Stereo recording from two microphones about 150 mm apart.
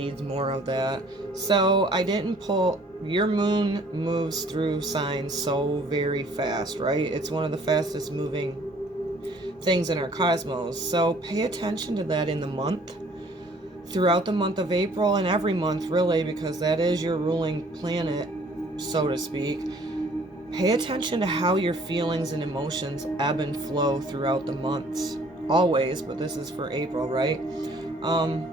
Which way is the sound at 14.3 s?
30° right (ahead or behind).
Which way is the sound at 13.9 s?
30° right (ahead or behind).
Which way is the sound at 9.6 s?
30° right (ahead or behind).